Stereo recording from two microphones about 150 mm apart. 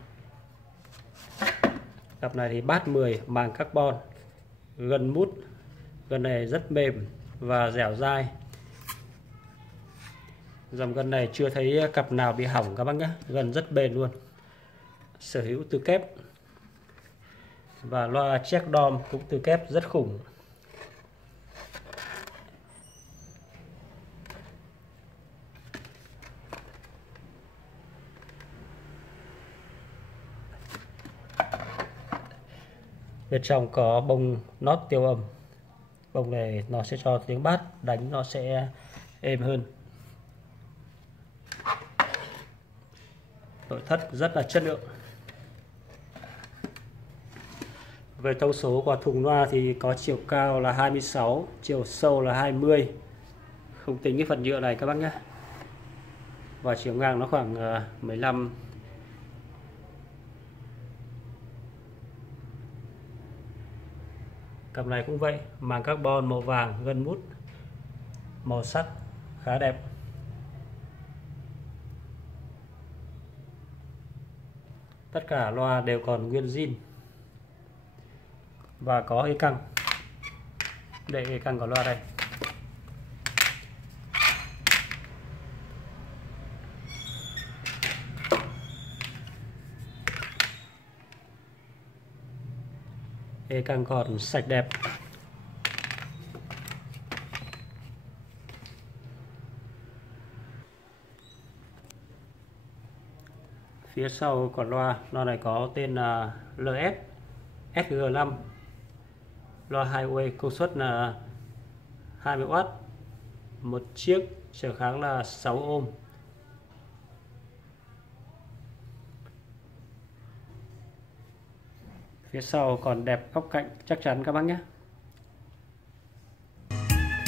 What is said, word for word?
Cặp này thì bát mười màng carbon, gân mút, gân này rất mềm và dẻo dai. Dòng gân này chưa thấy cặp nào bị hỏng các bác nhé, gân rất bền luôn. Sở hữu từ kép và loa check dom cũng từ kép rất khủng. Bên trong có bông nót tiêu âm. Bông này nó sẽ cho tiếng bass đánh nó sẽ êm hơn. Nội thất rất là chất lượng. Về thông số của thùng loa thì có chiều cao là hai mươi sáu, chiều sâu là hai mươi. Không tính cái phần nhựa này các bác nhé. Và chiều ngang nó khoảng mười lăm. Cặp này cũng vậy, màng carbon màu vàng, gân mút, màu sắc khá đẹp. Tất cả loa đều còn nguyên zin và có hơi căng. Đây hơi căng của loa đây. Hơi căng còn sạch đẹp. Phía sau của loa, loa này có tên là lờ ép ét giê năm. Loa hai way công suất là hai mươi oát. Một chiếc trở kháng là sáu ôm. Phía sau còn đẹp góc cạnh chắc chắn các bác nhé.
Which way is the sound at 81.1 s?
5° left (ahead or behind).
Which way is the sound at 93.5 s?
5° left (ahead or behind).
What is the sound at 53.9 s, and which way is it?
Speech, 10° left (ahead or behind).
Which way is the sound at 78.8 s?
15° left (ahead or behind).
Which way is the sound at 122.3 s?
10° left (ahead or behind).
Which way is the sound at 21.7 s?
25° left (ahead or behind).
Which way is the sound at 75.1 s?
10° left (ahead or behind).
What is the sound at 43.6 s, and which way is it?
Speech, 5° right (ahead or behind).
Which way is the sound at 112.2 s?
5° left (ahead or behind).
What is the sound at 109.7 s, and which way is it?
Speech, 5° left (ahead or behind).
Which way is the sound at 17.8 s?
Centre (ahead or behind).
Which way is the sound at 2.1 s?
5° left (ahead or behind).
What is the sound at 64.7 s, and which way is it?
A man's voice, 5° left (ahead or behind).